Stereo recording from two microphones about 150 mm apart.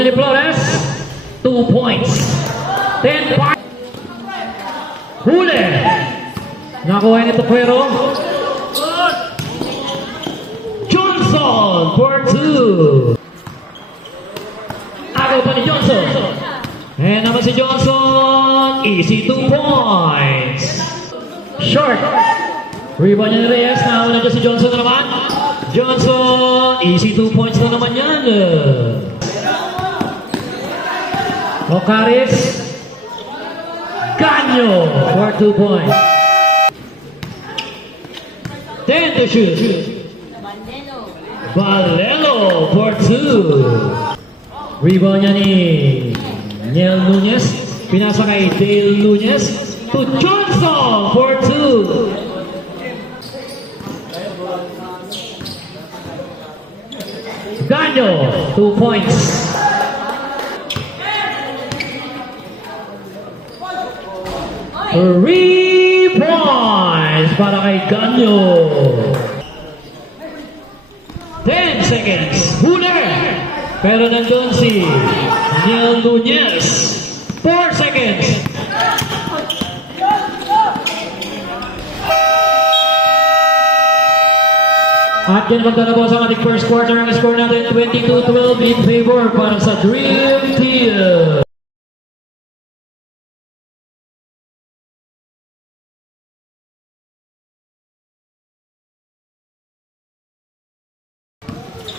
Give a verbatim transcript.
Flores, two points. Ten points. Huli. Nakuha nito Puero. Johnson for two. Agaw pa ni Johnson. And naman si Johnson. Easy two points. Short. Rebound niya ni Reyes. Nauna dyan si Johnson na naman. Johnson. Easy two points na naman yan. Ocaris. Ganyo for two points. Ten to shoot. Valelo for two. Rebound niya ni Niel Nunez. Pinasa kay Dale Nunez to Johnson for two. Ganyo, two points. Three points para kay Ganyo. Ten seconds. Huli. Pero nandun si Niel Nunez. Four seconds. At yan magtatapos ang ating first quarter. Ang score natin twenty-two twelve in favor para sa Dream Team.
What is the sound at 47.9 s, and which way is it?
A man's voice, 45° left (ahead or behind).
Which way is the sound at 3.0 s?
Centre (ahead or behind).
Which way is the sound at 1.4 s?
5° right (ahead or behind).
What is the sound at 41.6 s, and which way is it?
A man's voice, 50° left (ahead or behind).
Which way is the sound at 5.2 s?
Centre (ahead or behind).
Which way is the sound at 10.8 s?
45° left (ahead or behind).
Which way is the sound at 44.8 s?
Centre (ahead or behind).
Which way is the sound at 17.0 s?
50° left (ahead or behind).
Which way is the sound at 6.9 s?
Centre (ahead or behind).